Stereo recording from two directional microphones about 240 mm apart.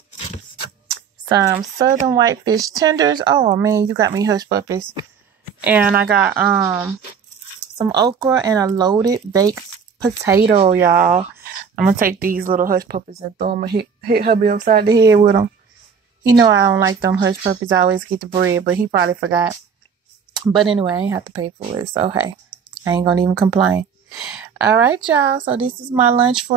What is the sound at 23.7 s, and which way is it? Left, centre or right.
Speech, centre.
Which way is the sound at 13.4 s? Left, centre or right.
Right.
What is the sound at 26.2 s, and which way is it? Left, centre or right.
Speech, centre.